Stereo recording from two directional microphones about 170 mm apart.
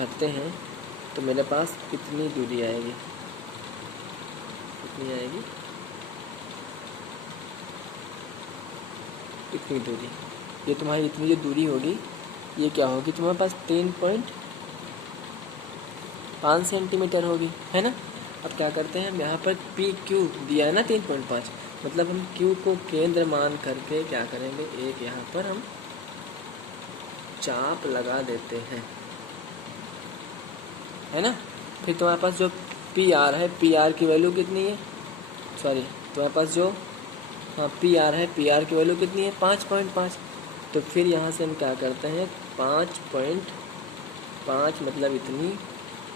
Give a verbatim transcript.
करते हैं तो मेरे पास कितनी दूरी आएगी, कितनी आएगी, इतनी दूरी। ये तुम्हारी इतनी जो दूरी होगी ये क्या होगी, तुम्हारे पास तीन पॉइंट पाँच सेंटीमीटर होगी, है ना। अब क्या करते हैं हम यहाँ पर पी क्यू दिया है ना तीन पॉइंट पाँच, मतलब हम क्यू को केंद्र मान करके क्या करेंगे, एक यहाँ पर हम चाप लगा देते हैं, है ना। फिर तुम्हारे पास जो पी आर है, पी आर की वैल्यू कितनी है, सॉरी तुम्हारे पास जो हाँ पी आर है, पी आर की वैल्यू कितनी है, पाँच पॉइंट पाँच। तो फिर यहाँ से हम क्या करते हैं, पाँच पॉइंट पाँच मतलब इतनी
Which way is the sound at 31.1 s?
35° right (ahead or behind).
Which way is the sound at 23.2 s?
60° right (ahead or behind).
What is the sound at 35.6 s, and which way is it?
Speech, 40° right (ahead or behind).